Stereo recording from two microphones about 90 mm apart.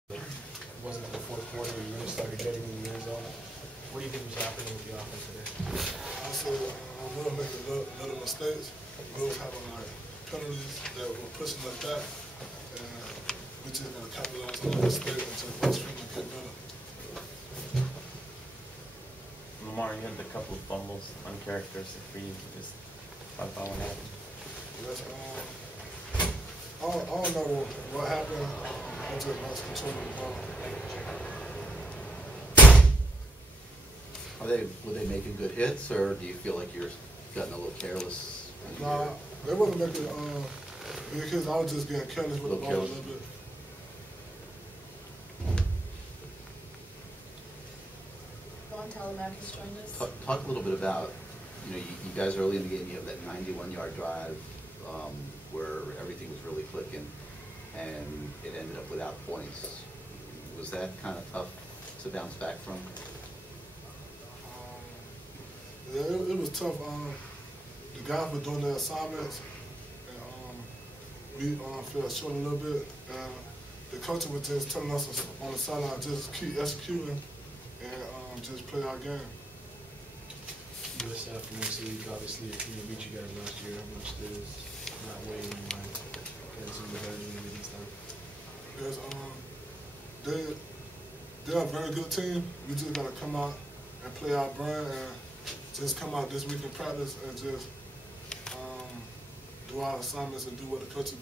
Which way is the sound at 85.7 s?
10° left (ahead or behind).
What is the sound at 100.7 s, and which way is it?
Speech, 20° right (ahead or behind).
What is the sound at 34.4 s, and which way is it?
Speech, 10° left (ahead or behind).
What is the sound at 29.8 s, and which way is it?
Speech, 15° left (ahead or behind).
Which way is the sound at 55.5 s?
10° left (ahead or behind).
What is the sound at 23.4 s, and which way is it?
Speech, 20° left (ahead or behind).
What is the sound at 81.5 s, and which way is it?
Speech, 10° right (ahead or behind).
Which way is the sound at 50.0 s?
15° left (ahead or behind).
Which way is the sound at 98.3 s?
5° left (ahead or behind).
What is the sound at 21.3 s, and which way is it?
Speech, 10° left (ahead or behind).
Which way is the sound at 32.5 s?
15° left (ahead or behind).